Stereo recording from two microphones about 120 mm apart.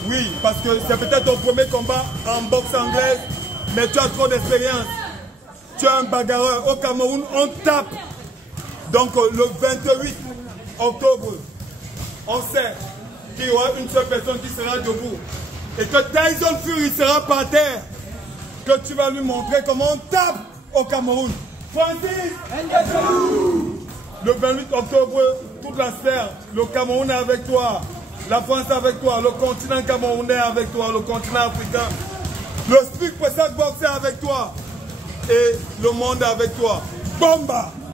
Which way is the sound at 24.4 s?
15° right (ahead or behind).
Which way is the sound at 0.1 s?
25° right (ahead or behind).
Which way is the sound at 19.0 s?
20° right (ahead or behind).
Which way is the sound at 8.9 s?
20° right (ahead or behind).